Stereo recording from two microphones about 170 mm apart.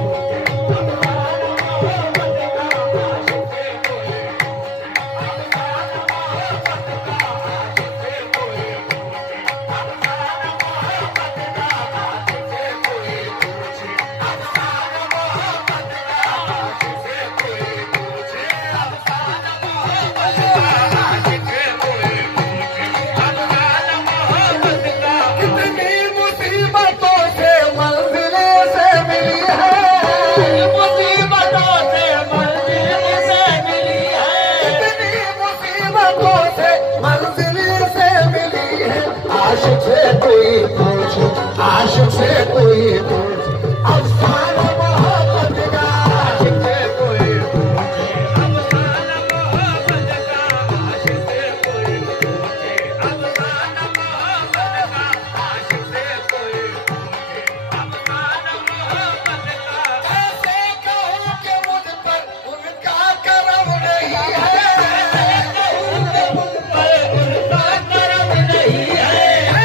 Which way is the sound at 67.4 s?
50° left (ahead or behind).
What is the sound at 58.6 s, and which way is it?
Music, 85° left.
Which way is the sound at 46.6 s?
20° left (ahead or behind).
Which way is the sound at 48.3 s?
60° left (ahead or behind).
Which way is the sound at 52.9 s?
70° left (ahead or behind).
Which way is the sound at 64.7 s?
65° left (ahead or behind).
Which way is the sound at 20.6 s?
60° left (ahead or behind).